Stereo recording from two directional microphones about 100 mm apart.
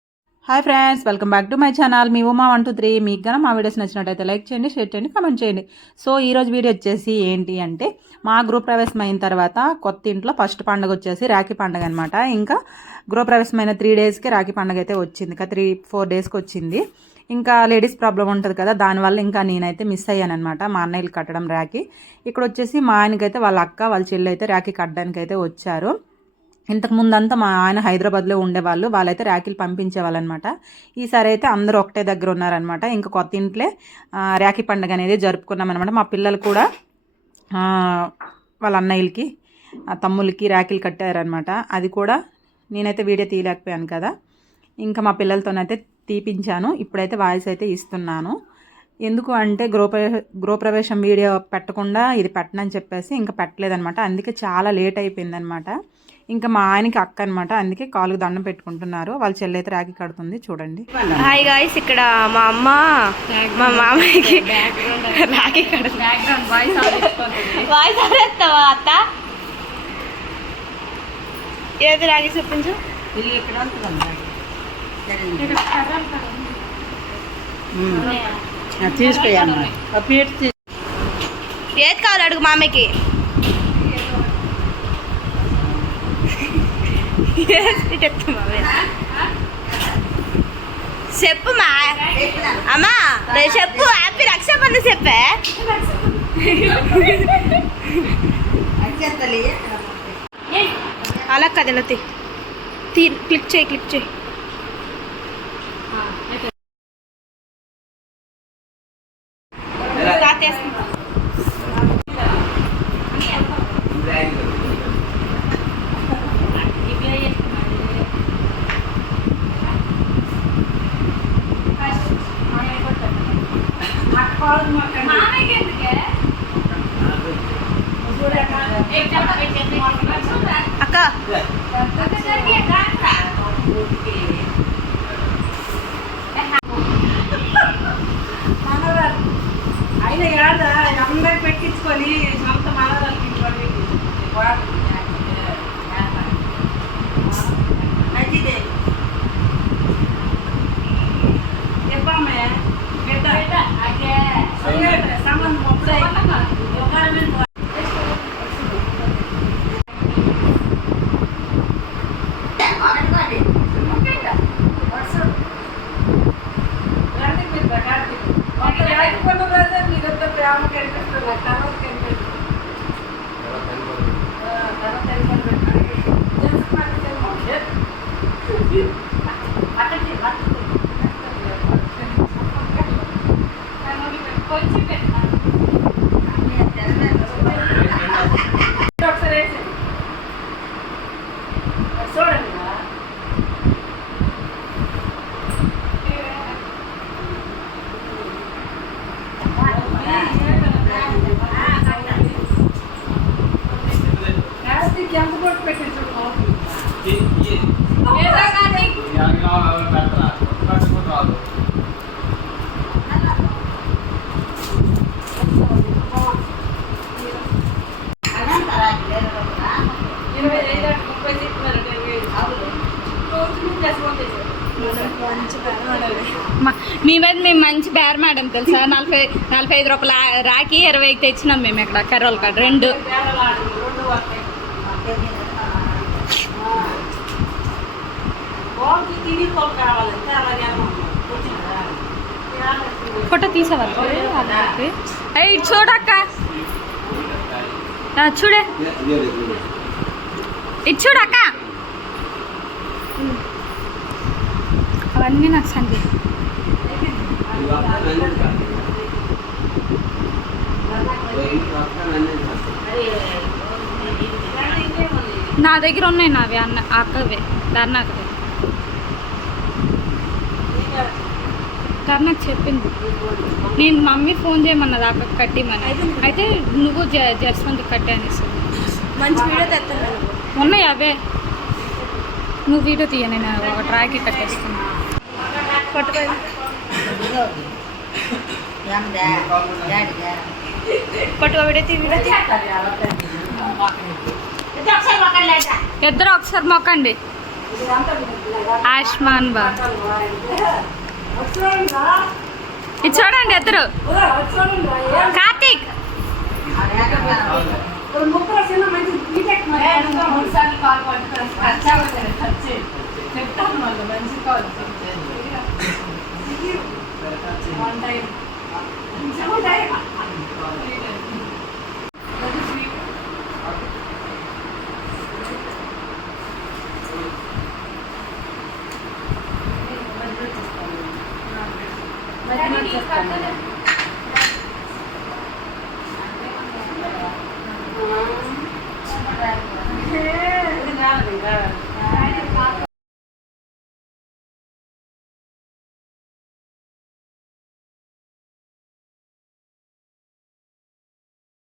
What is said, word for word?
Hi friends, welcome back to my channel. Me Uma one two three. మీకు కన్నా మా videos నచ్చినట్టయితే లైక్ చేయండి, షేర్ చేయండి, కామెంట్ చేయండి. సో ఈరోజు వీడియో వచ్చేసి ఏంటి అంటే, మా గృహప్రవేశం అయిన తర్వాత కొత్త ఇంట్లో ఫస్ట్ పండుగ వచ్చేసి రాఖీ పండుగ అనమాట. ఇంకా గృహప్రవేశం అయిన త్రీ డేస్కి రాఖీ పండుగ అయితే వచ్చింది, ఇంకా త్రీ ఫోర్ డేస్కి వచ్చింది. ఇంకా లేడీస్ ప్రాబ్లం ఉంటుంది కదా, దానివల్ల ఇంకా నేనైతే మిస్ అయ్యాను అనమాట మా అన్నయ్యలు కట్టడం రాఖీ. ఇక్కడ వచ్చేసి మా ఆయనకైతే వాళ్ళ అక్క వాళ్ళ చెల్లి అయితే రాఖీ కట్టడానికి అయితే వచ్చారు. ఇంతకుముందంతా మా ఆయన హైదరాబాద్లో ఉండేవాళ్ళు, వాళ్ళైతే రాఖీలు పంపించేవాళ్ళు అనమాట. ఈసారి అయితే అందరూ ఒకటే దగ్గర ఉన్నారనమాట. ఇంకా కొత్త ఇంట్లో రాఖీ పండుగ అనేది జరుపుకున్నామన్నమాట. మా పిల్లలు కూడా వాళ్ళ అన్నయ్యలకి తమ్ముళ్ళకి రాఖీలు కట్టారనమాట. అది కూడా నేనైతే వీడియో తీయలేకపోయాను కదా, ఇంకా మా పిల్లలతోనైతే తీపించాను. ఇప్పుడైతే వాయిస్ అయితే ఇస్తున్నాను. ఎందుకు అంటే గృహప్రవేశ గృహప్రవేశం వీడియో పెట్టకుండా ఇది పెట్టనని చెప్పేసి ఇంకా పెట్టలేదనమాట. అందుకే చాలా లేట్ అయిపోయిందనమాట. ఇంకా మా ఆయనకి అక్క అనమాట, అందుకే కాలుకు దండం పెట్టుకుంటున్నారు. వాళ్ళ చెల్లి అయితే రాఖీ కడుతుంది, చూడండి. హాయ్ గాయ్స్, ఇక్కడ మా అమ్మ మా మామయ్యకి రాఖీ కడుతుంది. ఏది రాఖీ చూపించు. ఏది కావాలి అడుగు మామయ్యకి. చెప్పు మా అమ్మా, చెప్పు. హ్యాపీ రక్షాబంధన్ చెప్పే. అలా కదలా తీ తీ క్లిక్ చేయి క్లిక్ చేయి. అక్క అయినా ఏడా అందరు పెట్టించుకొని సొంత మనవరాలకి నచ్చితే చెప్పమ్మే సంబంధం మీ మీద మేము మంచి బేరం ఆడాం తెలుసా. నలభై నలభై ఐదు రూపాయలు రాకి ఇరవైకి తెచ్చినాం మేము ఇక్కడ కర్రోల్ కాడ రెండు. ఫోటో తీసేవాళ్ళు అయ్యి చూడక్క, చూడే ఇది చూడక్క. అవన్నీ నాకు సంజయ్ నా దగ్గర ఉన్నాయి, నావి అన్న అక్కవే ధర్నాకవే. ధర్నాకు చెప్పింది నేను మమ్మీ ఫోన్ చేయమన్నది అక్కకి కట్టిమని. అయితే నువ్వు జస్వంత్ కట్టి అనేసి మంచి వీడియో తెస్తాను ఉన్నాయి అవే. నువ్వు వీడియో తీయ, నేను ఒక ట్రాక్కి కట్టేస్తున్నా. పట్టుకోవాలి పట్టుకో వీడియో తీ. ఇద్దరు ఒకసారి మొక్కండి. ఆయుష్మాన్ బా ఇది చూడండి ఇద్దరు. కార్తీక్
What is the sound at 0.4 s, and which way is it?
A woman's voice, 40° right (ahead or behind).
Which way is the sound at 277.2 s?
90° left.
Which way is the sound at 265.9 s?
50° left (ahead or behind).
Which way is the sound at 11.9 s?
Centre (ahead or behind).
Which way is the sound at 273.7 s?
90° left.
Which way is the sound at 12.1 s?
20° right (ahead or behind).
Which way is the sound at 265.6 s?
35° left (ahead or behind).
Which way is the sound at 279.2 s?
35° right (ahead or behind).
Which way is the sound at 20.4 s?
15° right (ahead or behind).